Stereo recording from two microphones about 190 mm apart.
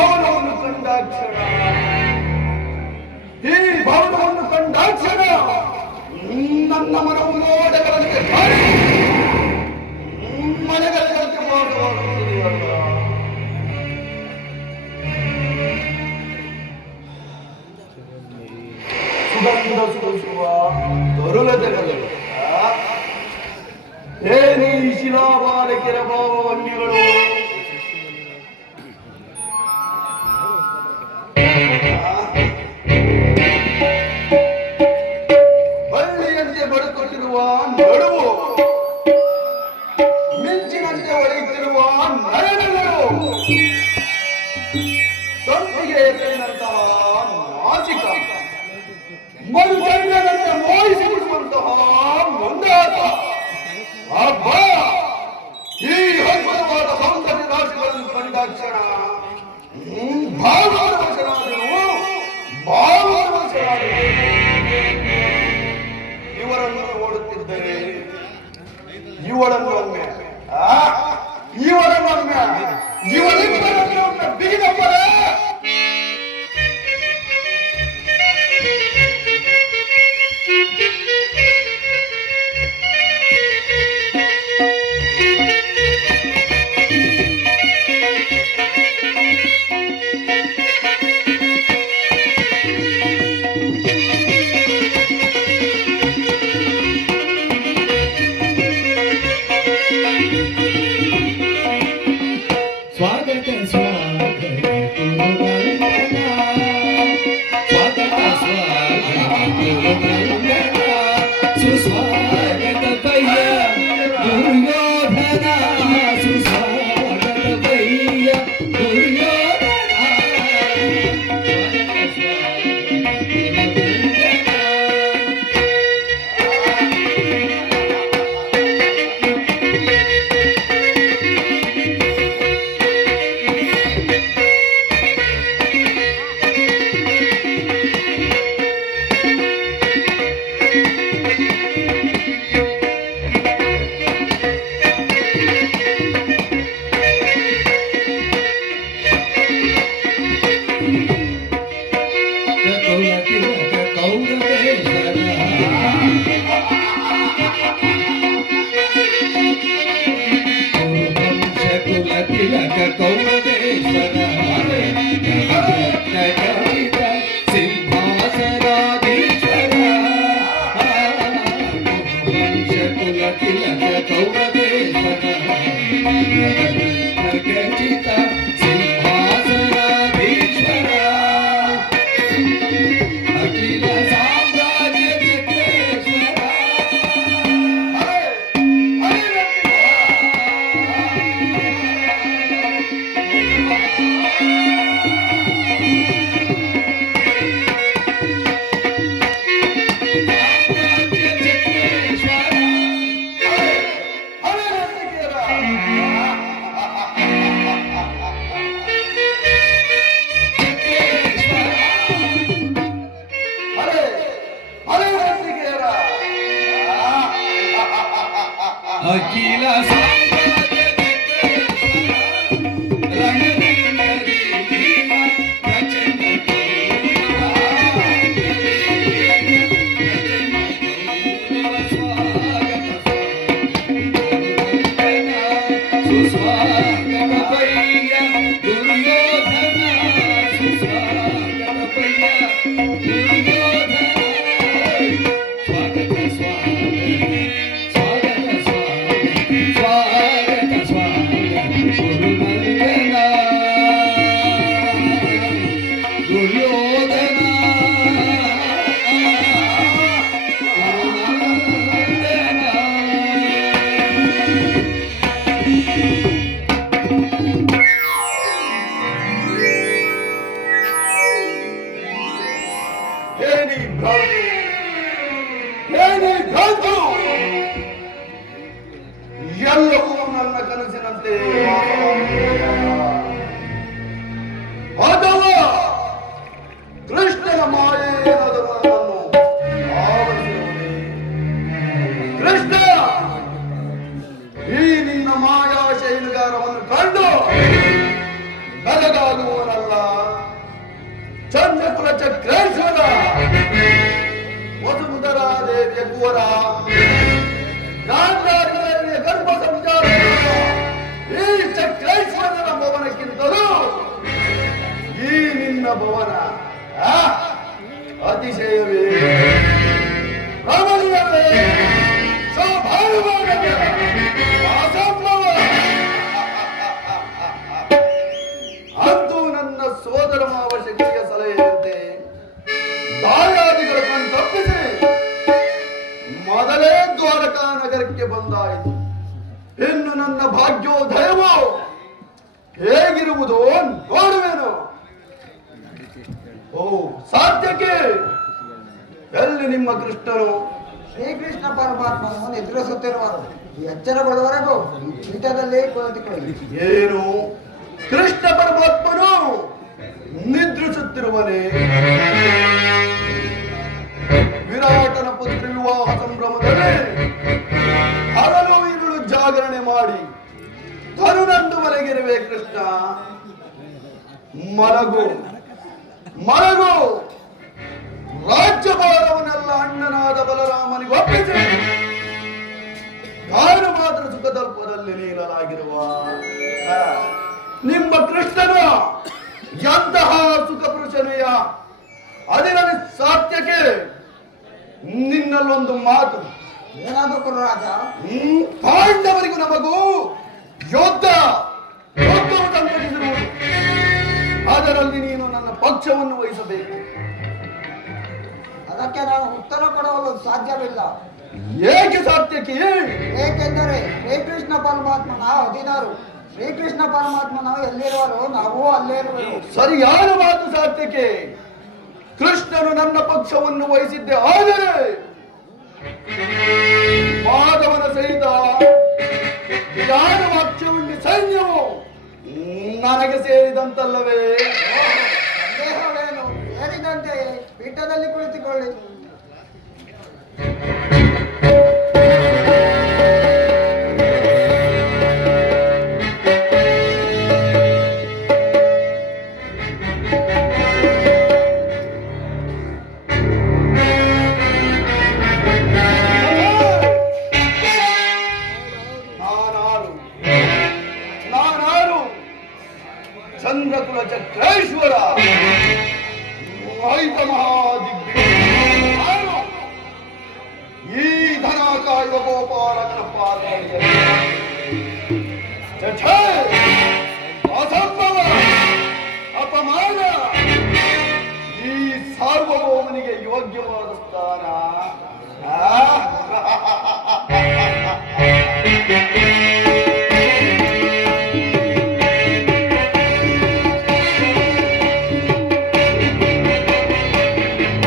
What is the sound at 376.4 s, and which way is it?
A man's voice, 60° right (ahead or behind).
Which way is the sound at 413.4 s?
60° right (ahead or behind).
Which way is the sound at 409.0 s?
60° right (ahead or behind).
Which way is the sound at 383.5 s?
55° right (ahead or behind).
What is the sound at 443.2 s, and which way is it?
Music, 55° right (ahead or behind).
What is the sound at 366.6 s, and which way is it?
Music, 60° left (ahead or behind).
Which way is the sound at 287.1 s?
55° right (ahead or behind).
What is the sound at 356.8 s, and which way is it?
A man's voice, 55° right (ahead or behind).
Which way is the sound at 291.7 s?
55° left (ahead or behind).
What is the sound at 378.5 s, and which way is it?
A man's voice, 55° right (ahead or behind).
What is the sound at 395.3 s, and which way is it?
A man's voice, 60° right (ahead or behind).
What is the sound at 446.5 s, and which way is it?
Music, 60° right (ahead or behind).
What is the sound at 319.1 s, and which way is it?
Music, 55° left (ahead or behind).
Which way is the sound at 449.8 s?
65° left (ahead or behind).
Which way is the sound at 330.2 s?
55° right (ahead or behind).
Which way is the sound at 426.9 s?
60° left (ahead or behind).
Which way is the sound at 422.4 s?
60° right (ahead or behind).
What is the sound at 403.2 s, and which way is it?
Music, 65° left (ahead or behind).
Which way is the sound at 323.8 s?
50° left (ahead or behind).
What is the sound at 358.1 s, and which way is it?
A man's voice, 55° right (ahead or behind).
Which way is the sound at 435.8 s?
55° right (ahead or behind).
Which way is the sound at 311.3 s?
55° right (ahead or behind).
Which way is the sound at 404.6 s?
55° right (ahead or behind).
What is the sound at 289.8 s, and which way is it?
Music, 55° left (ahead or behind).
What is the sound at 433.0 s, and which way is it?
A man's voice, 60° right (ahead or behind).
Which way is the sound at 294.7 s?
55° right (ahead or behind).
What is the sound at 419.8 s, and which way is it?
Speech, 60° right (ahead or behind).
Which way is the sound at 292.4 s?
55° right (ahead or behind).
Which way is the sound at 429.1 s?
60° left (ahead or behind).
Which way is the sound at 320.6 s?
55° right (ahead or behind).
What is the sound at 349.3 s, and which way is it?
A man's voice, 55° right (ahead or behind).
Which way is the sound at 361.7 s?
60° left (ahead or behind).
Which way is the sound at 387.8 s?
60° right (ahead or behind).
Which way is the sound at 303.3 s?
55° left (ahead or behind).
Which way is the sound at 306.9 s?
55° left (ahead or behind).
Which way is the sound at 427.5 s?
60° right (ahead or behind).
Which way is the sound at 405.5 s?
60° right (ahead or behind).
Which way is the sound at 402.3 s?
60° right (ahead or behind).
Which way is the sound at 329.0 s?
55° right (ahead or behind).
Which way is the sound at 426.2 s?
65° left (ahead or behind).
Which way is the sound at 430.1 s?
55° right (ahead or behind).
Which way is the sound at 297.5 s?
60° left (ahead or behind).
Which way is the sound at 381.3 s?
65° left (ahead or behind).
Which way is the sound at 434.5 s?
55° left (ahead or behind).